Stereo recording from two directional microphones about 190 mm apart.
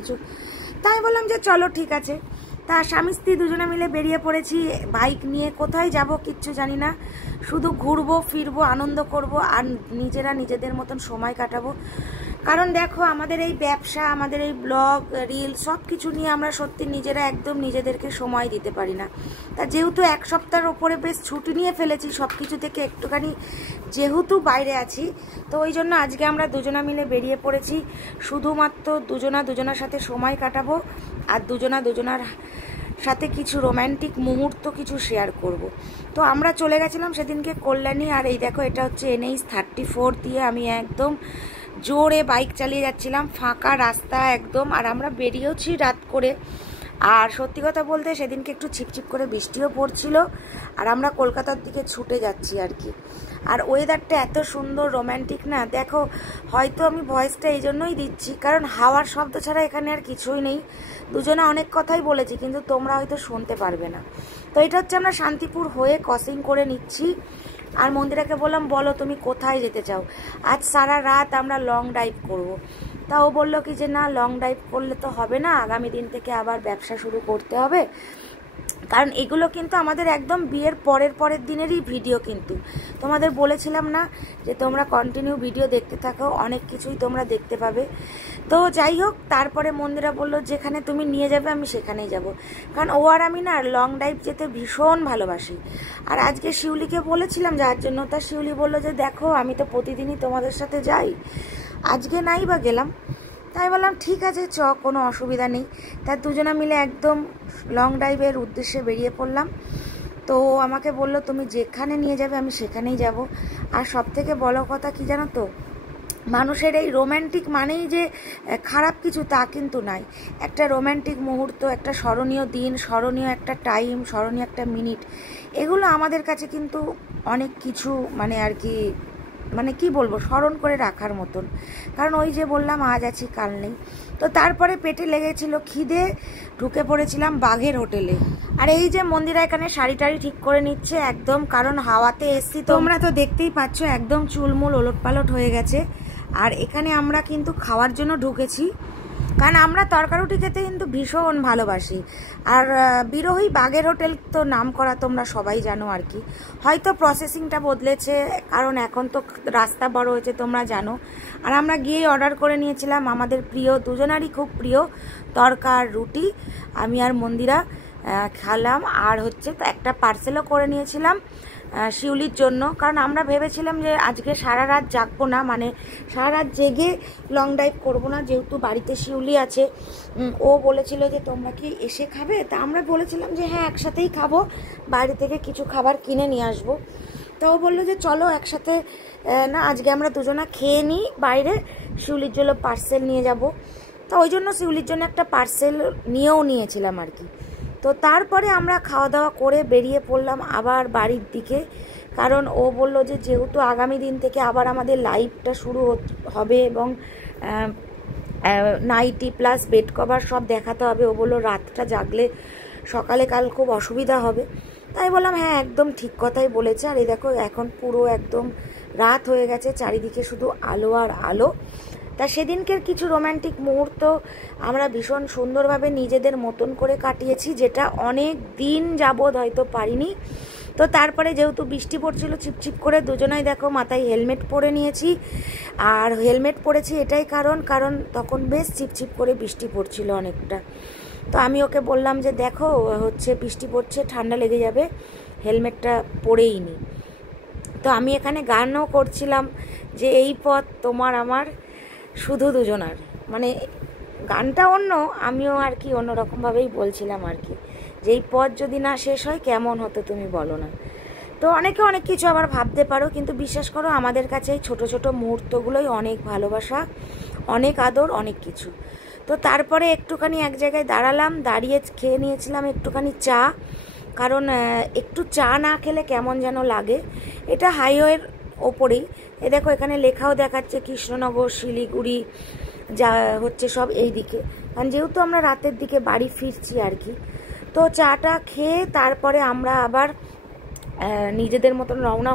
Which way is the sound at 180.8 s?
30° left (ahead or behind).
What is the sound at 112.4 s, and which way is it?
A woman's voice, 15° left (ahead or behind).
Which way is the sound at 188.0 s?
25° left (ahead or behind).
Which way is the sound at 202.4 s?
10° left (ahead or behind).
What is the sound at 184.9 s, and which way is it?
A woman's voice, 10° left (ahead or behind).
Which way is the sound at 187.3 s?
45° left (ahead or behind).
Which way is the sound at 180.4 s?
15° left (ahead or behind).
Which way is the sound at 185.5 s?
10° right (ahead or behind).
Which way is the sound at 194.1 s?
15° left (ahead or behind).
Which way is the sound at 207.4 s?
5° left (ahead or behind).